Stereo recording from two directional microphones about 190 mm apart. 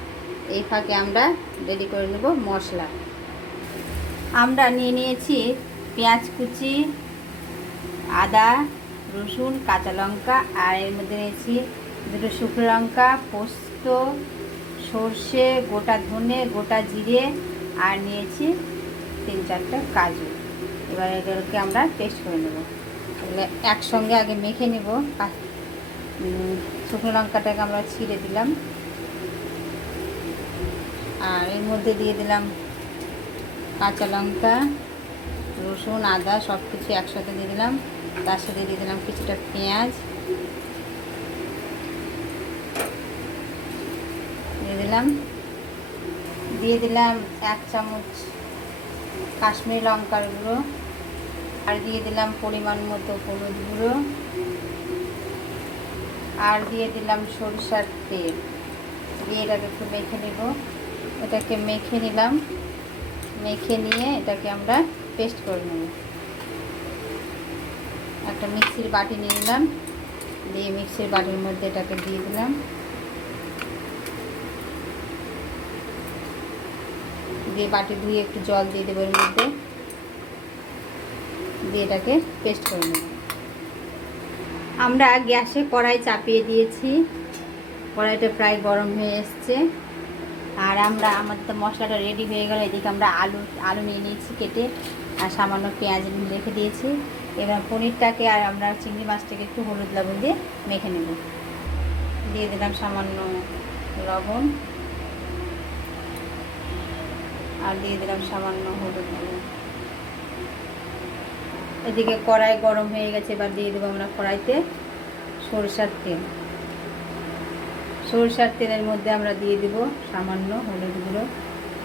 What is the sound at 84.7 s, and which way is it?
A woman's voice, 10° left (ahead or behind).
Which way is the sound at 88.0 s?
10° left (ahead or behind).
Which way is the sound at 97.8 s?
15° left (ahead or behind).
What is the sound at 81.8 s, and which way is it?
A woman's voice, 20° left (ahead or behind).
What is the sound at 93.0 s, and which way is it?
A woman's voice, 10° left (ahead or behind).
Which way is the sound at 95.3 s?
20° left (ahead or behind).